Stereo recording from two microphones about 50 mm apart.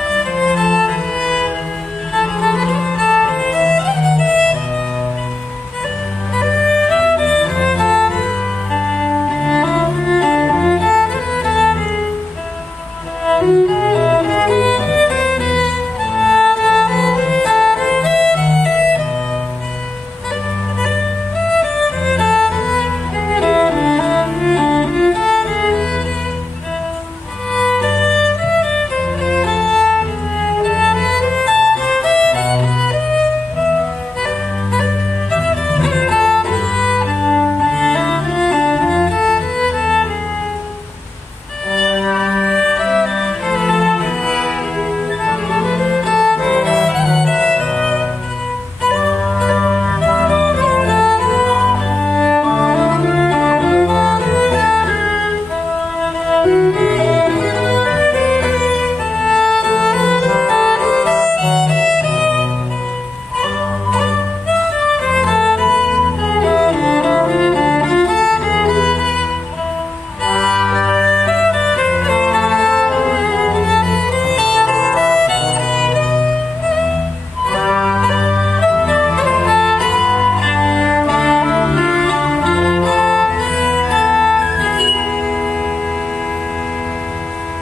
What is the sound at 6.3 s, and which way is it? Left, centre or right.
Music, centre.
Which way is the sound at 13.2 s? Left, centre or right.
Centre.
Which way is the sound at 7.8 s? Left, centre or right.
Centre.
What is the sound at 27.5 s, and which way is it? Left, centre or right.
Music, centre.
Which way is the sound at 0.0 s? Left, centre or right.
Centre.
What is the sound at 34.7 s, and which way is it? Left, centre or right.
Music, centre.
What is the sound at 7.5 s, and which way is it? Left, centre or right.
Music, centre.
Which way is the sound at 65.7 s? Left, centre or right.
Centre.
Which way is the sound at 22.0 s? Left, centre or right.
Centre.